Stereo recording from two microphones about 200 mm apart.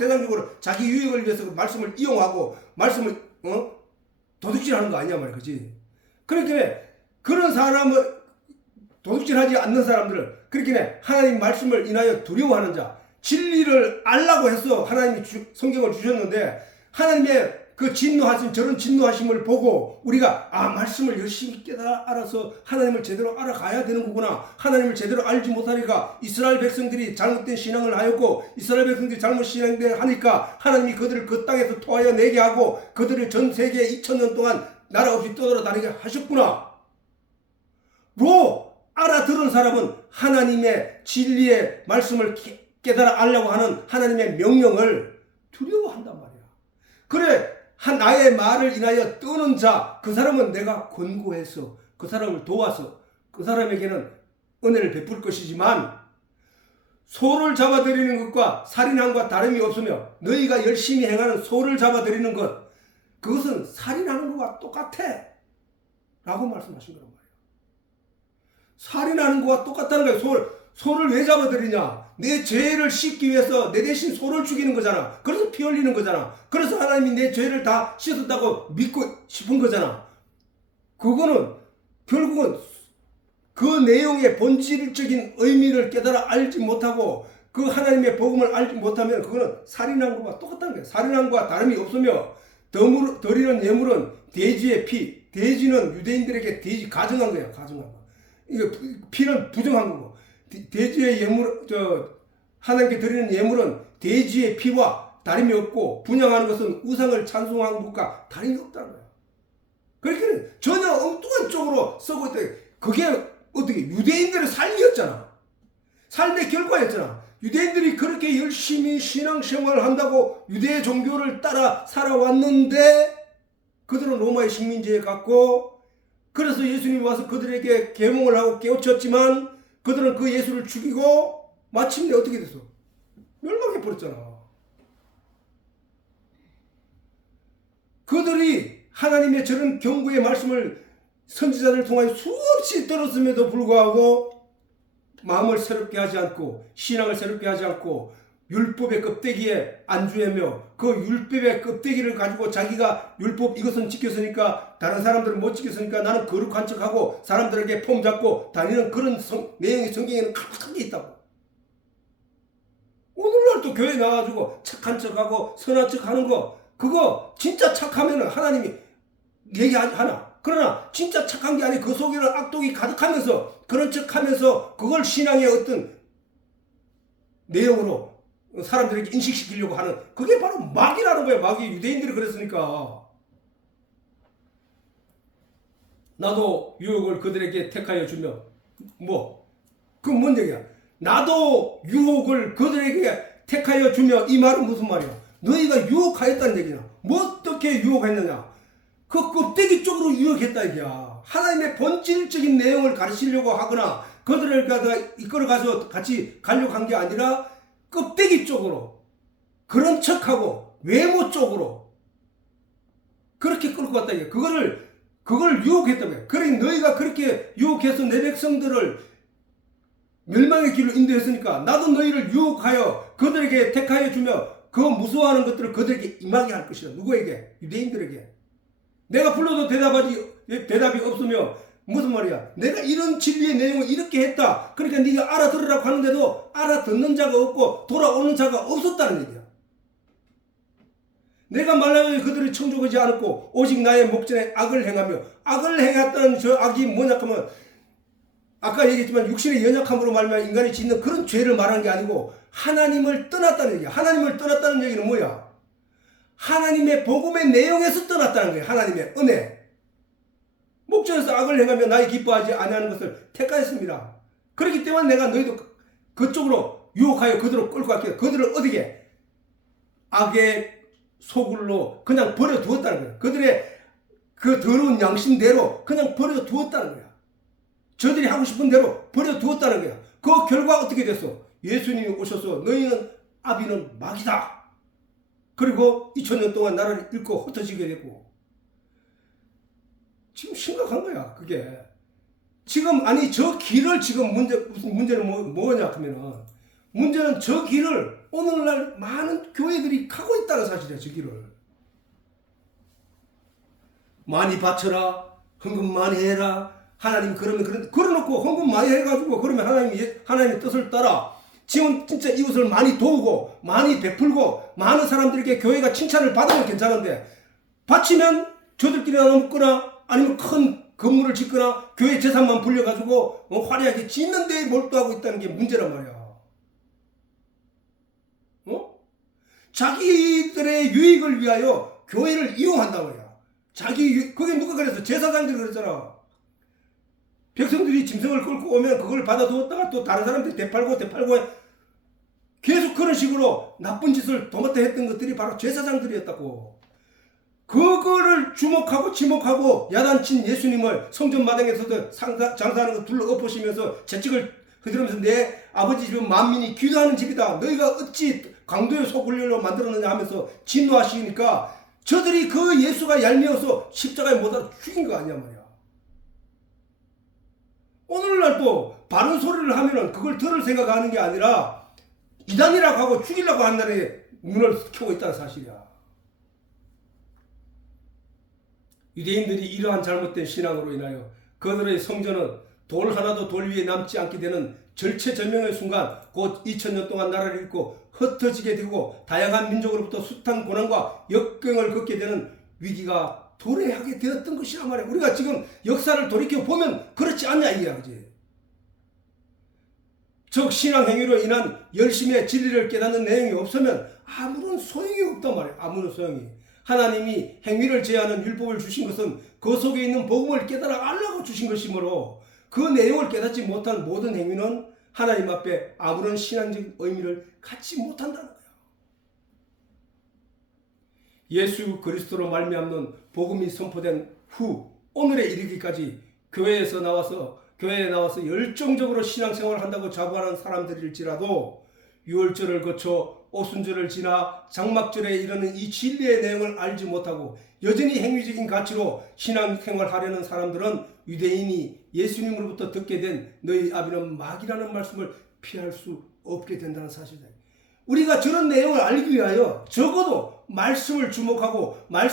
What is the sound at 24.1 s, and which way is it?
A man's voice, 60° right (ahead or behind).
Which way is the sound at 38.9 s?
60° right (ahead or behind).